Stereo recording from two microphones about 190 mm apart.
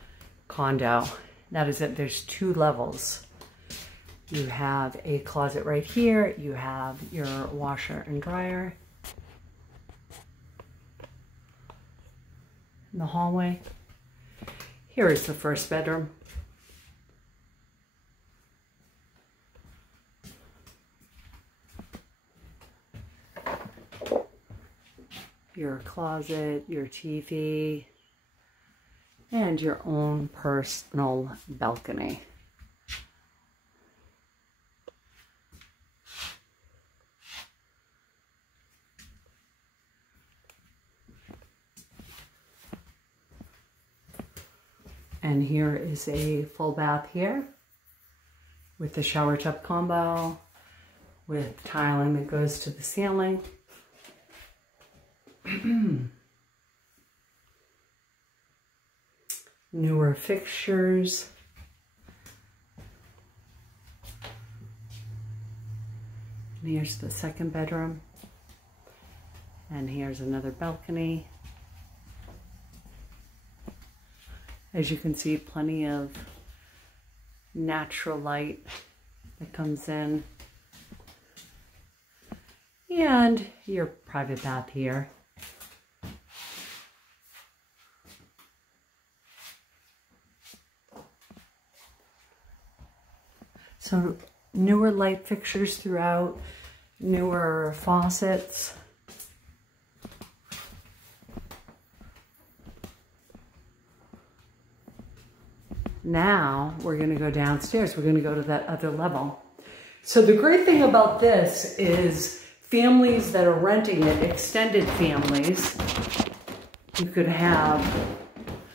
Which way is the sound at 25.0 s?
10° right (ahead or behind).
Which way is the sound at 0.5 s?
10° right (ahead or behind).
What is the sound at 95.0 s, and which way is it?
Speech, 10° right (ahead or behind).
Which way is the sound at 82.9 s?
10° right (ahead or behind).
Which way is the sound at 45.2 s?
15° right (ahead or behind).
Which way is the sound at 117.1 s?
15° right (ahead or behind).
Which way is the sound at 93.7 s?
20° right (ahead or behind).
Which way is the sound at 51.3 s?
15° right (ahead or behind).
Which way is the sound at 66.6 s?
10° right (ahead or behind).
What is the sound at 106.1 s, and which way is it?
Speech, 15° right (ahead or behind).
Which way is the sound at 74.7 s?
15° right (ahead or behind).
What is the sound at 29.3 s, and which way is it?
Speech, 25° right (ahead or behind).